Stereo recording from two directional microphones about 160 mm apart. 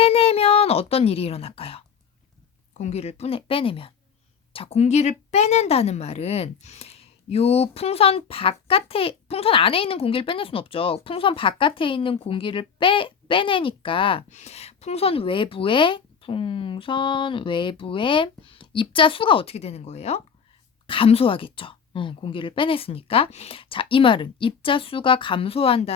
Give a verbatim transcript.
빼내면 어떤 일이 일어날까요? 공기를 빼내, 빼내면. 자, 공기를 빼낸다는 말은 요 풍선 바깥에, 풍선 안에 있는 공기를 빼낼 수는 없죠. 풍선 바깥에 있는 공기를 빼, 빼내니까 풍선 외부에, 풍선 외부에 입자수가 어떻게 되는 거예요? 감소하겠죠. 어, 공기를 빼냈으니까. 자, 이 말은 입자수가 감소한다.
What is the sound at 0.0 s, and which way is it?
A woman's voice, 40° left (ahead or behind).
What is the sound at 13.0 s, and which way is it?
A woman's voice, 30° left (ahead or behind).